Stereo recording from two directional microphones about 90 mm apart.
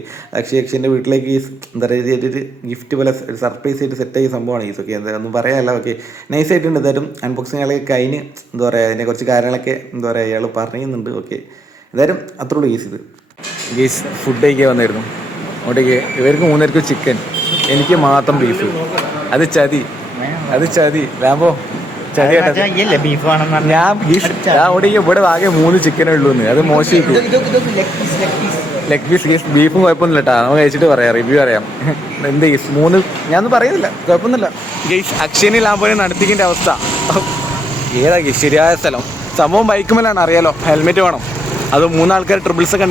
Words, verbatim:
അക്ഷയ് അക്ഷയൻ്റെ വീട്ടിലേക്ക് ഈ എന്താ പറയുക ഒരു ഗിഫ്റ്റ് പോലെ സർപ്രൈസ് ആയിട്ട് സെറ്റ് ആയ സംഭവമാണ് ഈസ്. ഓക്കെ, എന്താ ഒന്നും പറയാമല്ല. ഓക്കെ, നൈസ് ആയിട്ടുണ്ട്. എന്തായാലും അൺബോക്സിങ്ങുകളൊക്കെ കഴിഞ്ഞ് എന്താ പറയുക അതിനെ കുറച്ച് കാര്യങ്ങളൊക്കെ എന്താ പറയുക അയാൾ പറയുന്നുണ്ട്. ഓക്കെ, എന്തായാലും അത്രേ ഉള്ളൂ ഗീസ്. ഇത് ഗീസ് ഫുഡ് കഴിക്കാൻ വന്നായിരുന്നു അങ്ങോട്ടേക്ക്. ഇവർക്ക് മൂന്നേർക്ക് ചിക്കൻ, എനിക്ക് മാത്രം ബീഫ്. അത് ചതി, അത് ചതി ലാമ്പോ ചതി. ഞാൻ ഗീസ് ഞാൻ ഓടിക്ക് ഇവിടെ ആകെ മൂന്ന് ചിക്കനേ ഉള്ളൂ എന്ന്. അത് മോശം ലെഗ് പീസ് ഗീസ്. ബീഫും കുഴപ്പമൊന്നുമില്ല കേട്ടോ, നമുക്ക് കഴിച്ചിട്ട് പറയാം, റിവ്യൂ അറിയാം. എന്ത് ഗീസ് മൂന്ന് ഞാനൊന്നും പറയുന്നില്ല, കുഴപ്പമൊന്നുമില്ല ഗീസ്. അക്ഷയനെ ലാമ്പോനെ നടത്തിക്കേണ്ട അവസ്ഥ ഏതാ ഗീസ്? ശരിയായ സ്ഥലം സംഭവം ബൈക്കുമല്ലാണ് അറിയാലോ, ഹെൽമെറ്റ് വേണം. അത് മൂന്നാൾക്കാർ ട്രിപ്പിൾസ് ഒക്കെ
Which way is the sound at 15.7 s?
15° left (ahead or behind).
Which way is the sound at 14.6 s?
30° left (ahead or behind).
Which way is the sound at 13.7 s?
5° right (ahead or behind).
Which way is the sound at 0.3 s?
35° right (ahead or behind).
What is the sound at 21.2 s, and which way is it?
Speech, 25° right (ahead or behind).